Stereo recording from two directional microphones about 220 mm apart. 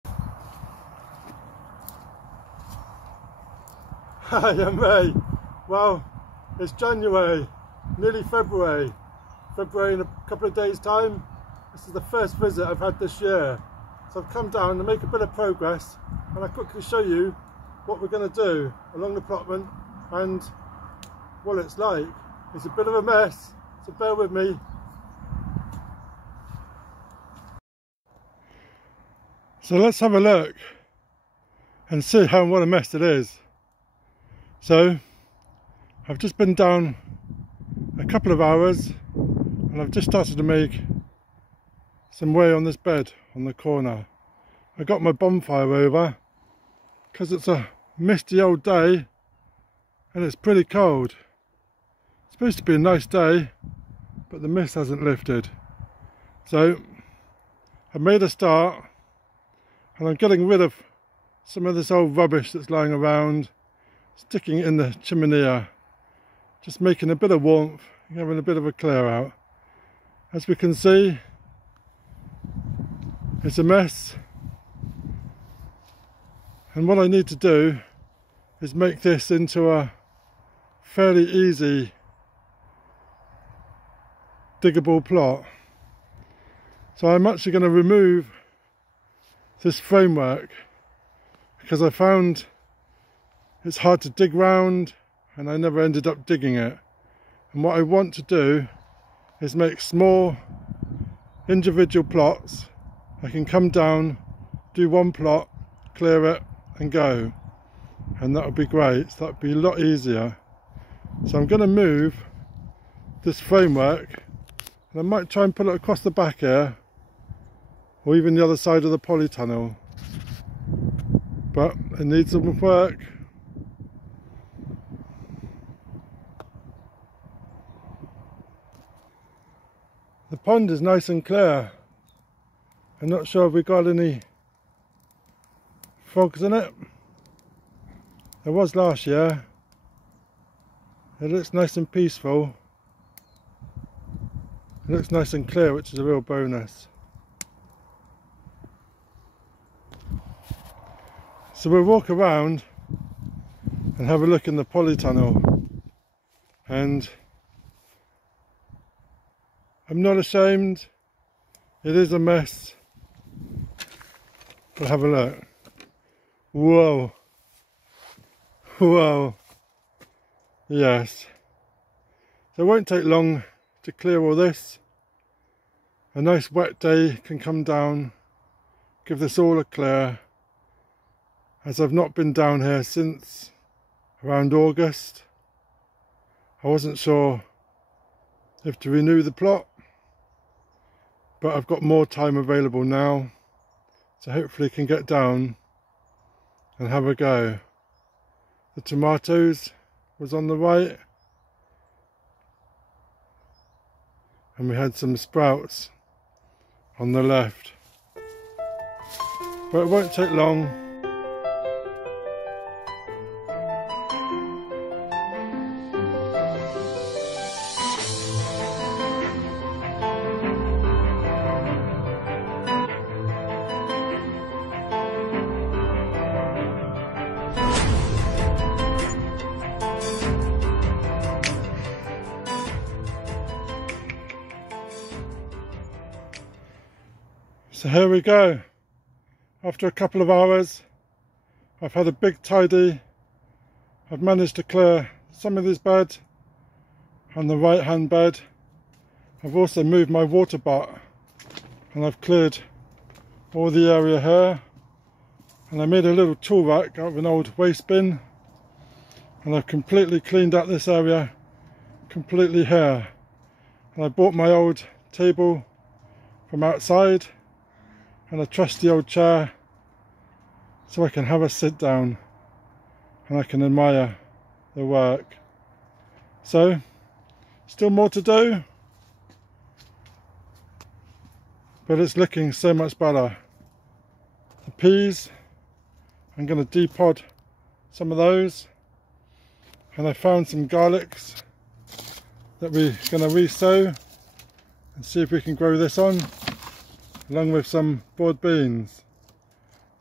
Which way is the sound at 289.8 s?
Centre (ahead or behind).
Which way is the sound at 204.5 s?
5° left (ahead or behind).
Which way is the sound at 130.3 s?
5° left (ahead or behind).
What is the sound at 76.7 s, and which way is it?
A man's voice, 5° left (ahead or behind).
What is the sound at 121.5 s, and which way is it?
Speech, centre (ahead or behind).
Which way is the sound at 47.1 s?
5° left (ahead or behind).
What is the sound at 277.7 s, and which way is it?
Speech, 10° left (ahead or behind).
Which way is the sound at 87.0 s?
5° left (ahead or behind).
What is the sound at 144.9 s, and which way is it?
Speech, 5° left (ahead or behind).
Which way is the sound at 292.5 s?
5° left (ahead or behind).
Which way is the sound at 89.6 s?
5° left (ahead or behind).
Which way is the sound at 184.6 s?
5° left (ahead or behind).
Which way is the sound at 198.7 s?
5° left (ahead or behind).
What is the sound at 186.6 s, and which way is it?
Speech, 5° left (ahead or behind).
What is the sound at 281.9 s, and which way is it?
Speech, 5° left (ahead or behind).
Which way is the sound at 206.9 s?
5° left (ahead or behind).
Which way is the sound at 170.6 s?
5° left (ahead or behind).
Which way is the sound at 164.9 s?
5° left (ahead or behind).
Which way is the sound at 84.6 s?
5° left (ahead or behind).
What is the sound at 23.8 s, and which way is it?
Speech, 15° left (ahead or behind).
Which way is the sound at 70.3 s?
5° left (ahead or behind).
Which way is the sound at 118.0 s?
5° left (ahead or behind).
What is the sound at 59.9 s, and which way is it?
Speech, 5° left (ahead or behind).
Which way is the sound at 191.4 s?
5° left (ahead or behind).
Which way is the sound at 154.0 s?
5° left (ahead or behind).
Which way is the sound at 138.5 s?
5° left (ahead or behind).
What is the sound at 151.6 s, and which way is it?
Speech, 5° left (ahead or behind).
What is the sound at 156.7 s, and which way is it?
Speech, 5° left (ahead or behind).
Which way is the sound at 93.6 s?
5° left (ahead or behind).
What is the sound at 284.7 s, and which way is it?
Speech, 5° left (ahead or behind).